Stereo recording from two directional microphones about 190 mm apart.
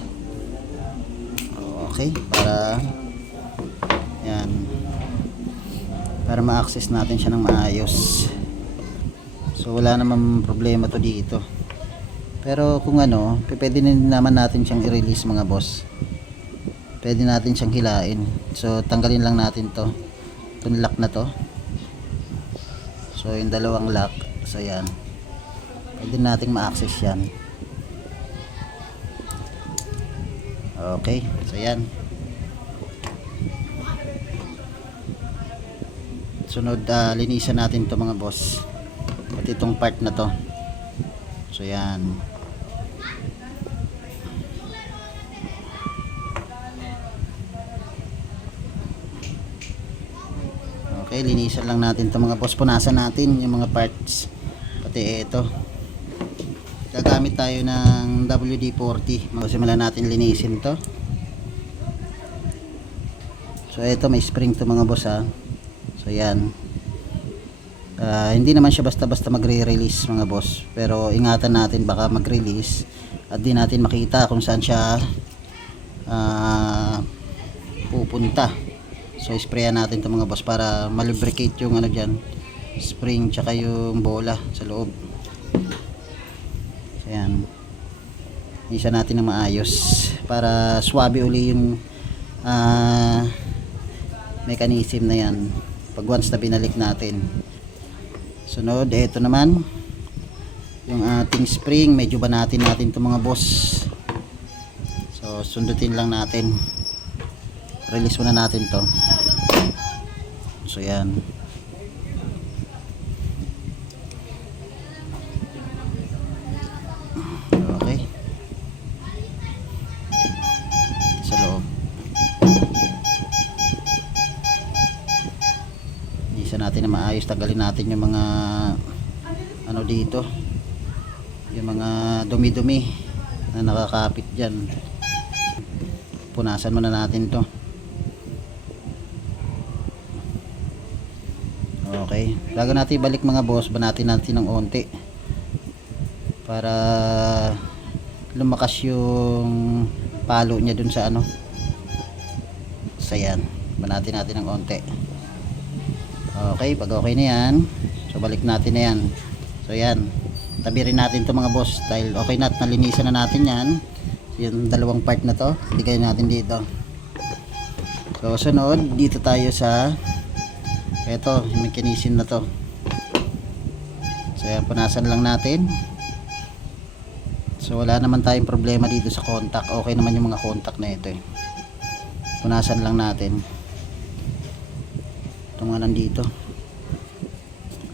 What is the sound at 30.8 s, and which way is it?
Speech, 5° right (ahead or behind).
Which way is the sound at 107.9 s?
10° right (ahead or behind).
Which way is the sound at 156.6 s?
5° right (ahead or behind).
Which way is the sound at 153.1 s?
5° right (ahead or behind).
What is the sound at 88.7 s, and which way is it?
Speech, 10° right (ahead or behind).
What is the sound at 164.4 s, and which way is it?
Speech, 15° right (ahead or behind).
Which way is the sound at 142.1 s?
10° right (ahead or behind).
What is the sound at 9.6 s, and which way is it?
Speech, 10° right (ahead or behind).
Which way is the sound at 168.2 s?
5° right (ahead or behind).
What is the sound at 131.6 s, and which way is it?
Speech, 5° right (ahead or behind).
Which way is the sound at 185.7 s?
10° right (ahead or behind).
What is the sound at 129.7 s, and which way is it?
Speech, 10° right (ahead or behind).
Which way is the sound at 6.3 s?
15° right (ahead or behind).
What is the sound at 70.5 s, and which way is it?
Speech, 10° right (ahead or behind).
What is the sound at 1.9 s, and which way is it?
Speech, 20° right (ahead or behind).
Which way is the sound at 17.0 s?
Centre (ahead or behind).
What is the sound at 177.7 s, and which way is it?
Speech, centre (ahead or behind).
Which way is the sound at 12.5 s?
5° right (ahead or behind).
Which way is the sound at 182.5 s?
5° right (ahead or behind).